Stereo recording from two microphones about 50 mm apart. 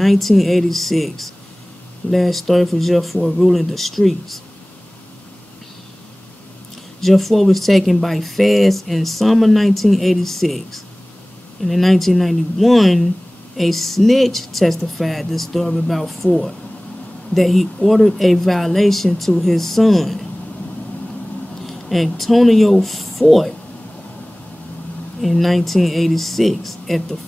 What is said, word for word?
nineteen eighty-six. Last story for Jeff Ford, ruling the streets. Jeff Ford was taken by feds in summer nineteen eighty-six. And in nineteen ninety-one, a snitch testified this story about Ford, that he ordered a violation to his son. Antonio Ford in nineteen eighty-six at the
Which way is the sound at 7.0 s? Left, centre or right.
Centre.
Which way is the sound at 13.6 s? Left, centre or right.
Centre.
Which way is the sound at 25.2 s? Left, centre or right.
Centre.